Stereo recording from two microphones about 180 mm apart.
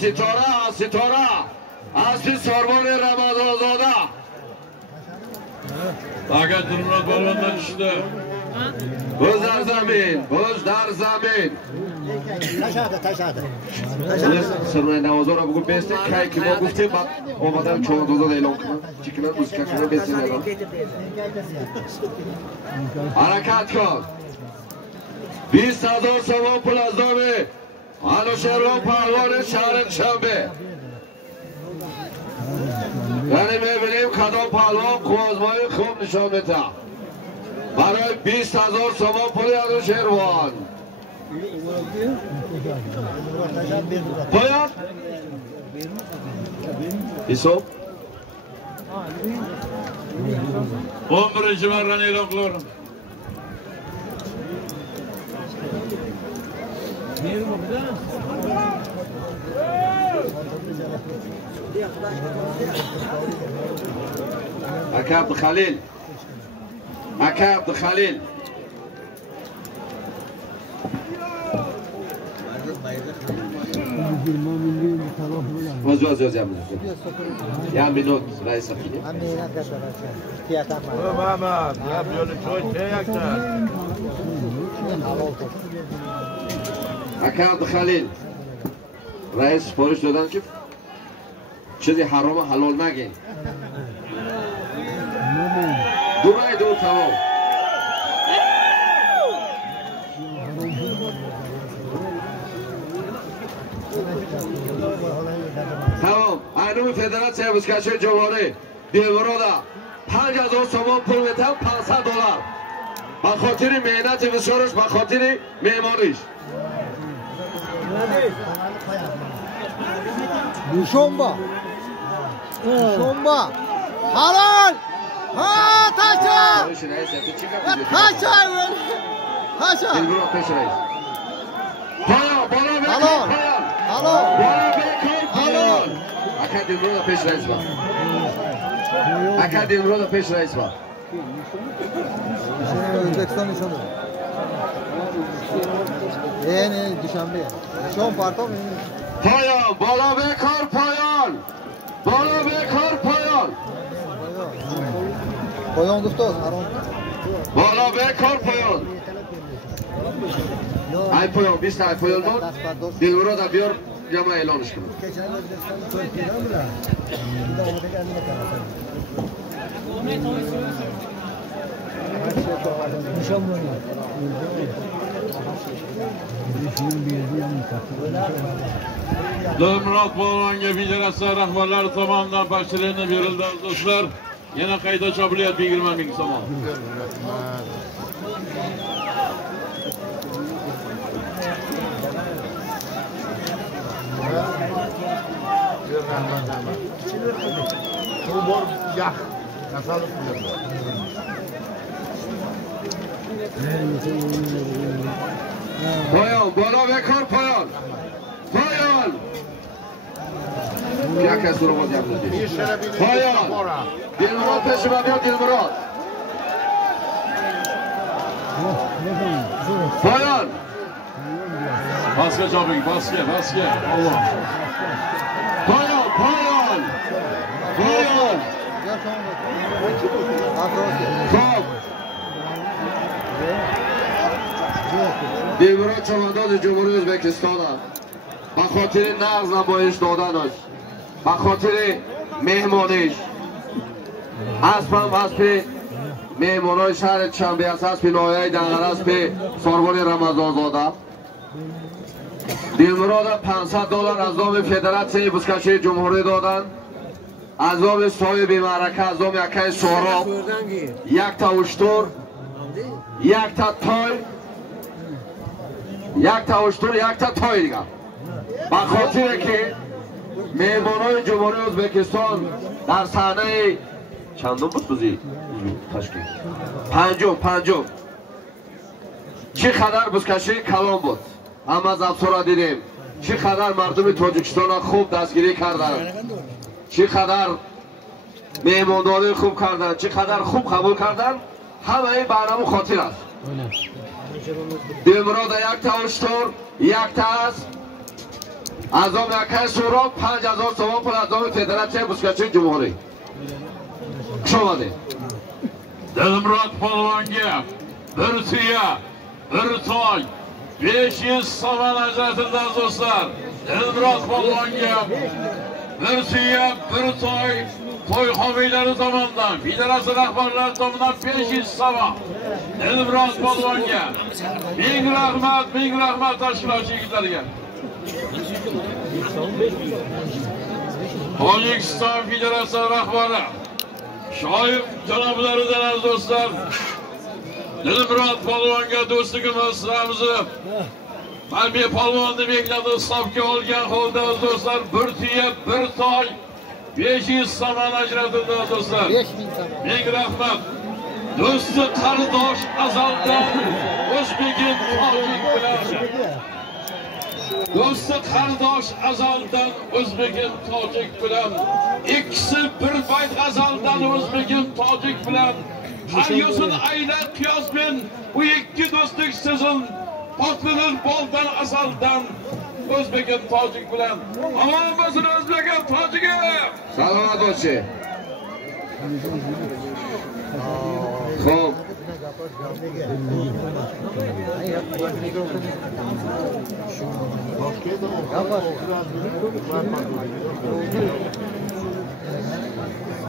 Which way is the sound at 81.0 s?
5° right (ahead or behind).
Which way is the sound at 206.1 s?
80° left.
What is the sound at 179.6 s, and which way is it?
Speech, 30° left (ahead or behind).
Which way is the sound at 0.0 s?
40° left (ahead or behind).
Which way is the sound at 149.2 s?
45° left (ahead or behind).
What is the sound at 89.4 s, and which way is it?
Speech, 45° left (ahead or behind).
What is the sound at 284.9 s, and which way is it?
Speech, 10° left (ahead or behind).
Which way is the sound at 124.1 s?
25° left (ahead or behind).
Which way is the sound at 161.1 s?
45° left (ahead or behind).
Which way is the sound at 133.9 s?
25° left (ahead or behind).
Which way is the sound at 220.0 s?
10° left (ahead or behind).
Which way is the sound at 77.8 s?
40° left (ahead or behind).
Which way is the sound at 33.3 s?
35° left (ahead or behind).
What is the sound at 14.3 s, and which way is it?
A man's voice, 40° left (ahead or behind).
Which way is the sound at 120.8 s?
30° left (ahead or behind).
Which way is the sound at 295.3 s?
10° left (ahead or behind).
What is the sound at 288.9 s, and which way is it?
Speech, 15° left (ahead or behind).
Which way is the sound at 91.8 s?
40° left (ahead or behind).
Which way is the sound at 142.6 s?
20° left (ahead or behind).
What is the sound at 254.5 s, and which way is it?
A man's voice, 5° left (ahead or behind).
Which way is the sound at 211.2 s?
55° left (ahead or behind).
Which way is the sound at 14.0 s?
65° left (ahead or behind).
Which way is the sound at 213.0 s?
40° left (ahead or behind).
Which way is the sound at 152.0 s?
30° left (ahead or behind).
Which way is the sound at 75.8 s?
40° left (ahead or behind).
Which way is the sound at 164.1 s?
65° left (ahead or behind).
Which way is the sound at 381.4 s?
75° left (ahead or behind).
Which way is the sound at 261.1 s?
5° left (ahead or behind).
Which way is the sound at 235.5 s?
75° left (ahead or behind).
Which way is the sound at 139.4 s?
55° left (ahead or behind).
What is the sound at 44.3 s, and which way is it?
Speech, 40° left (ahead or behind).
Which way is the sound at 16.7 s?
40° left (ahead or behind).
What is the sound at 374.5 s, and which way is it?
A man's voice, 70° left (ahead or behind).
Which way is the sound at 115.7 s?
40° left (ahead or behind).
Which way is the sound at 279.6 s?
5° left (ahead or behind).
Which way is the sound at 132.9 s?
25° left (ahead or behind).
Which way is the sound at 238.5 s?
50° left (ahead or behind).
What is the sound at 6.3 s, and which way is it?
A man's voice, 45° left (ahead or behind).